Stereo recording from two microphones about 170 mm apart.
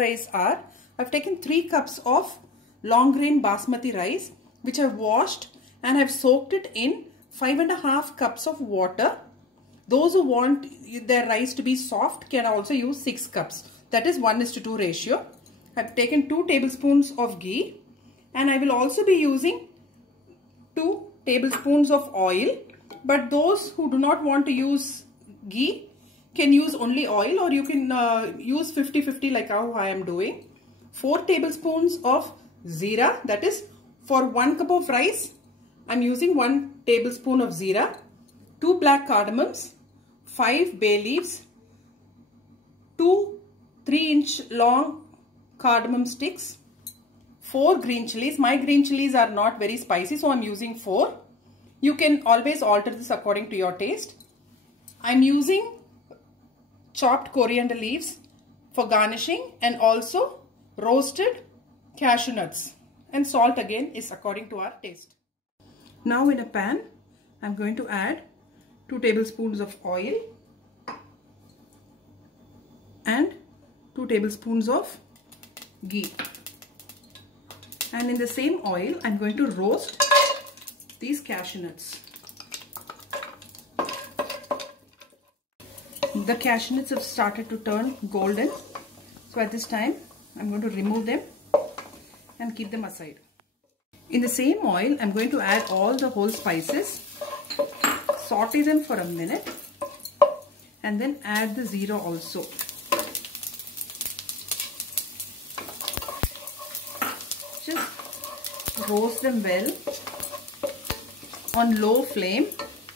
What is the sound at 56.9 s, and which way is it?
A woman's voice, 45° left (ahead or behind).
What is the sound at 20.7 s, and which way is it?
A woman's voice, 50° left (ahead or behind).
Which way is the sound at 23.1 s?
45° left (ahead or behind).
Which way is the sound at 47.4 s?
45° left (ahead or behind).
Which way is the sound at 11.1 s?
50° left (ahead or behind).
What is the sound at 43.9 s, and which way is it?
A woman's voice, 40° left (ahead or behind).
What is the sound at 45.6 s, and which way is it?
A woman's voice, 45° left (ahead or behind).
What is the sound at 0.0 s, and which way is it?
A woman's voice, 55° left (ahead or behind).